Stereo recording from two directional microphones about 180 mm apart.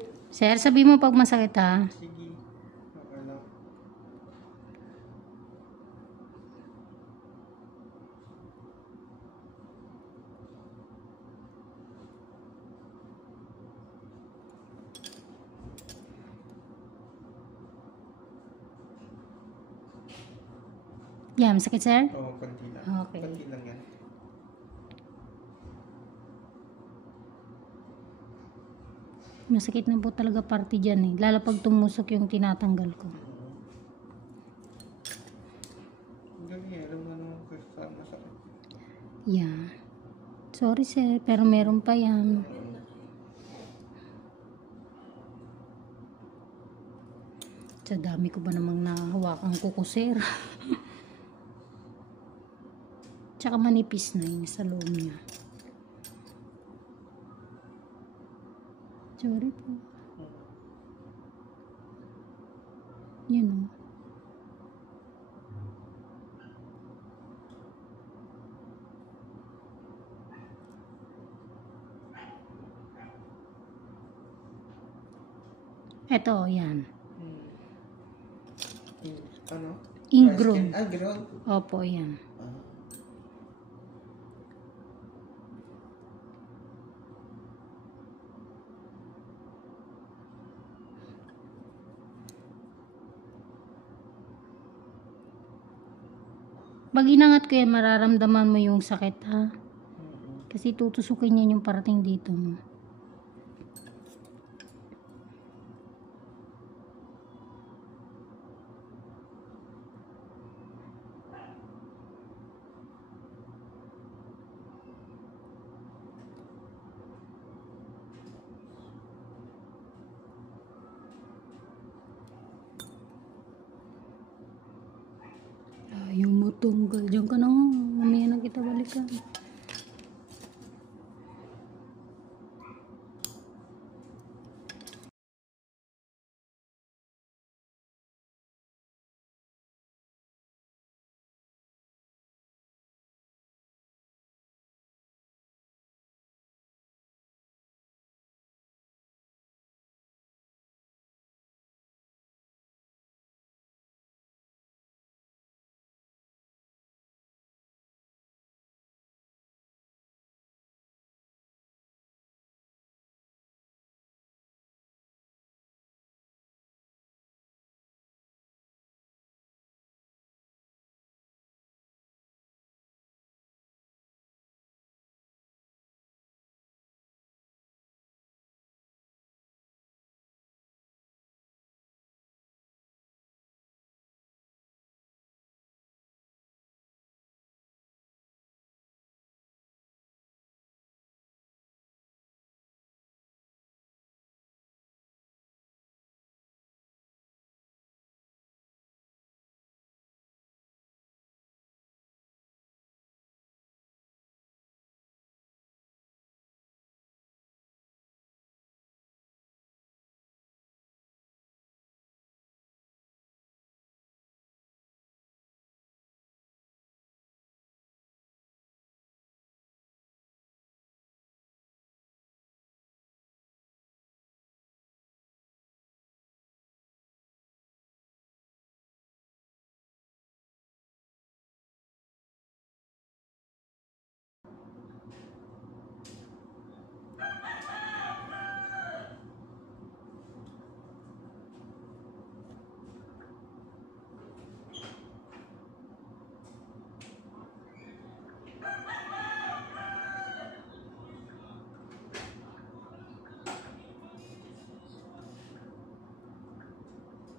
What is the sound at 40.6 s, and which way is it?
A woman's voice, 90° right.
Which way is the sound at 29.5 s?
90° right.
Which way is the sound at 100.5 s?
85° right.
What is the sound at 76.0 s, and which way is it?
A woman's voice, 90° right.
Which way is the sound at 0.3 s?
70° right (ahead or behind).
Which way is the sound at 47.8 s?
75° right (ahead or behind).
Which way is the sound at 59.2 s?
80° right.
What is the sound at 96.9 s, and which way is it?
A woman's voice, 90° right.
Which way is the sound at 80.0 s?
75° right (ahead or behind).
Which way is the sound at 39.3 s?
65° right (ahead or behind).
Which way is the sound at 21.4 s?
90° right.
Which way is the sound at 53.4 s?
90° right.